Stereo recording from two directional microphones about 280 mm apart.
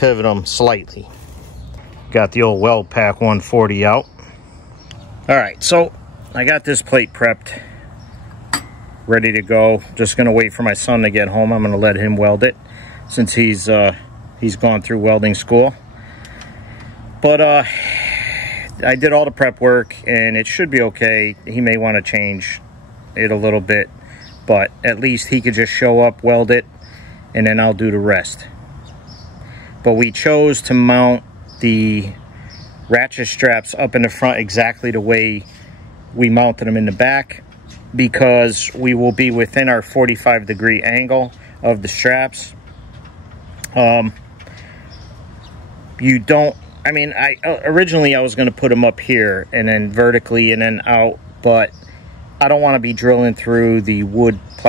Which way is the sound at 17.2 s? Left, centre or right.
Right.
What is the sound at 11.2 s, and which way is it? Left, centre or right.
Speech, centre.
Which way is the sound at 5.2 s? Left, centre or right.
Centre.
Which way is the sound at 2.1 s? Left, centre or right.
Centre.